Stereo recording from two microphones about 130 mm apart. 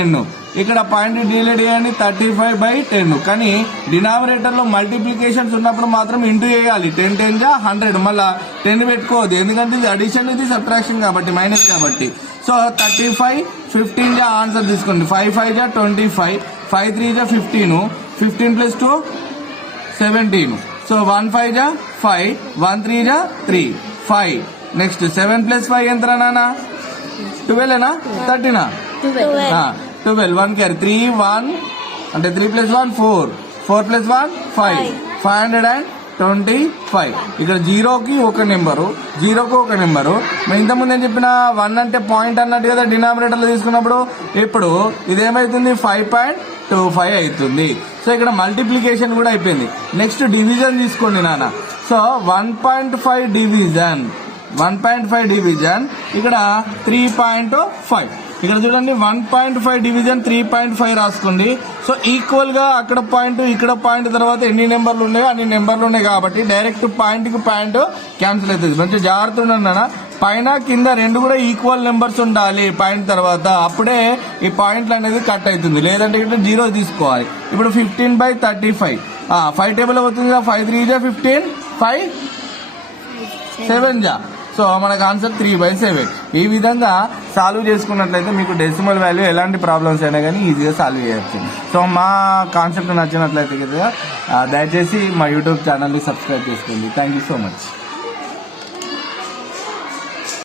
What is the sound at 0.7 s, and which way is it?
A man's voice, 45° left (ahead or behind).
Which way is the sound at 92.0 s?
25° left (ahead or behind).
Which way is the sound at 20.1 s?
45° left (ahead or behind).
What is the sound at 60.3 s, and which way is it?
A man's voice, 50° left (ahead or behind).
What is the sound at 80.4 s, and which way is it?
A man's voice, 40° left (ahead or behind).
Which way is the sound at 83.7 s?
35° left (ahead or behind).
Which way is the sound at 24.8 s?
40° left (ahead or behind).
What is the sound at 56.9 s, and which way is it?
A man's voice, 55° left (ahead or behind).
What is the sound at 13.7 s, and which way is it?
A man's voice, 45° left (ahead or behind).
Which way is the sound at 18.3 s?
55° left (ahead or behind).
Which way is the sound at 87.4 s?
15° left (ahead or behind).